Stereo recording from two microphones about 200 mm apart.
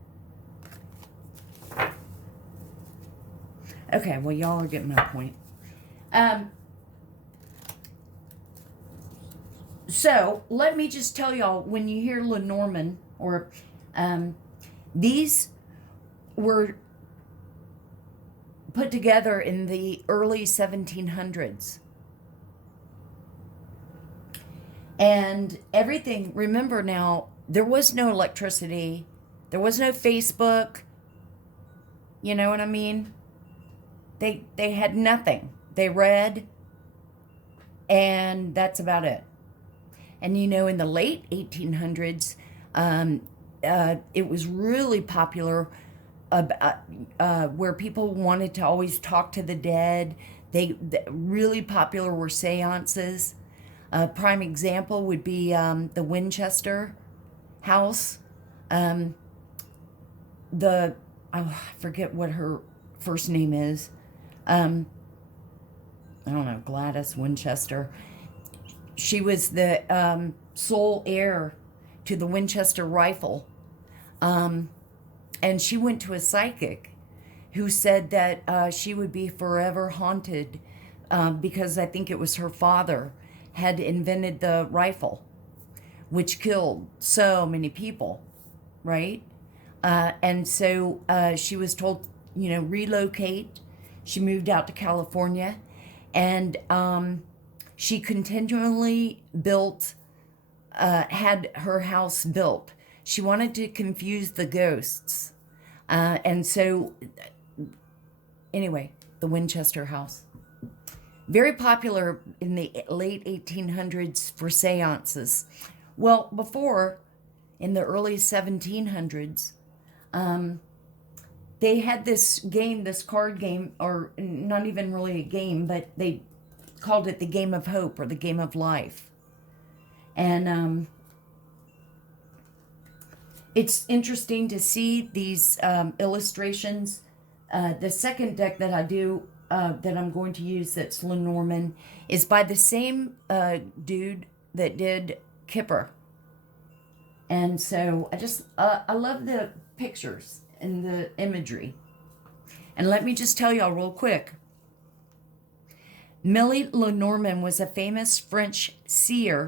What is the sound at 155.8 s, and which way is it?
A woman's voice, 45° right (ahead or behind).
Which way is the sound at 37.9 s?
45° right (ahead or behind).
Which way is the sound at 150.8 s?
40° right (ahead or behind).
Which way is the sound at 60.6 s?
45° right (ahead or behind).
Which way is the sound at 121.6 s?
50° right (ahead or behind).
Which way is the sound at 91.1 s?
50° right (ahead or behind).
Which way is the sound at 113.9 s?
50° right (ahead or behind).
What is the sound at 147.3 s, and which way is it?
A woman's voice, 45° right (ahead or behind).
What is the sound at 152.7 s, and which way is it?
A woman's voice, 50° right (ahead or behind).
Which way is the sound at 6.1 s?
45° right (ahead or behind).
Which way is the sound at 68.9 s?
50° right (ahead or behind).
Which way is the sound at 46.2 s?
45° right (ahead or behind).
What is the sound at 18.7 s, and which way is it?
A woman's voice, 45° right (ahead or behind).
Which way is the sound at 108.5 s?
50° right (ahead or behind).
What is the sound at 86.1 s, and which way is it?
Speech, 45° right (ahead or behind).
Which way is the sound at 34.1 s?
45° right (ahead or behind).